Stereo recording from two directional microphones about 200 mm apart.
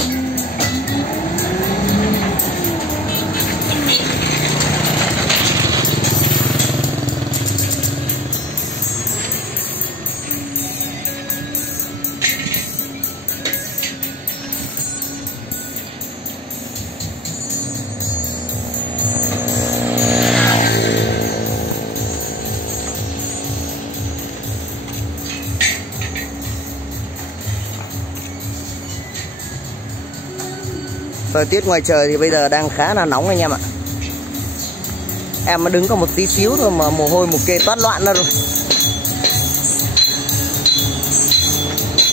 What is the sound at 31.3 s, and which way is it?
Speech, 15° left (ahead or behind).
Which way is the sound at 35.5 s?
10° left (ahead or behind).